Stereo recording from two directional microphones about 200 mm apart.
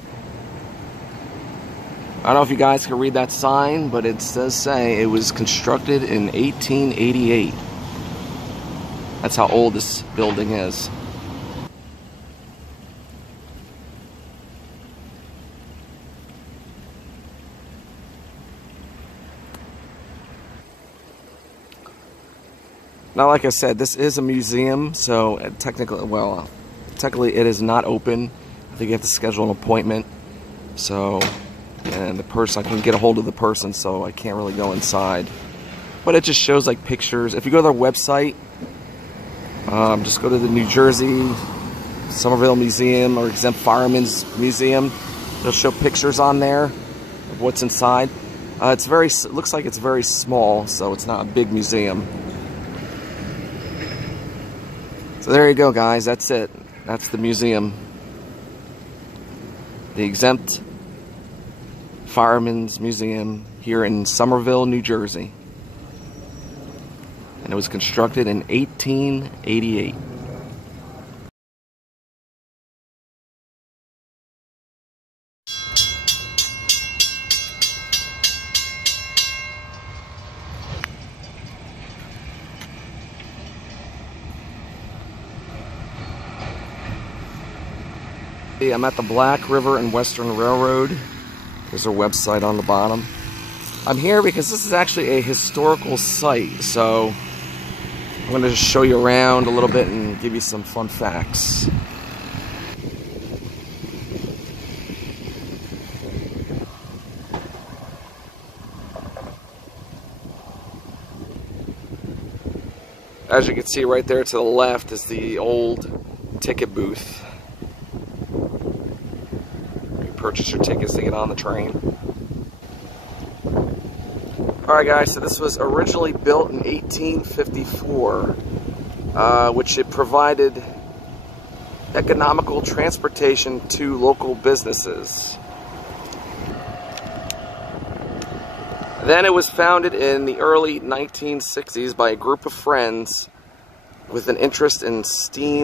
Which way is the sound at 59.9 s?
5° left (ahead or behind).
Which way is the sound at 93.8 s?
15° left (ahead or behind).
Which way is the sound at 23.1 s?
10° left (ahead or behind).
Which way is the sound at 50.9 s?
25° left (ahead or behind).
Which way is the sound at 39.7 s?
5° left (ahead or behind).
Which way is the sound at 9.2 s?
Centre (ahead or behind).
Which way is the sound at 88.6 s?
5° left (ahead or behind).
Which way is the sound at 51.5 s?
10° left (ahead or behind).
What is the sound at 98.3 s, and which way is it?
Speech, centre (ahead or behind).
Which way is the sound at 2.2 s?
5° left (ahead or behind).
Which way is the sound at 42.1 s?
20° left (ahead or behind).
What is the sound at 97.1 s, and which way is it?
Air conditioning, 35° right (ahead or behind).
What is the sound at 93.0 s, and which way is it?
Vehicle, 40° right (ahead or behind).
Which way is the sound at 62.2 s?
5° left (ahead or behind).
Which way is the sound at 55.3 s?
15° left (ahead or behind).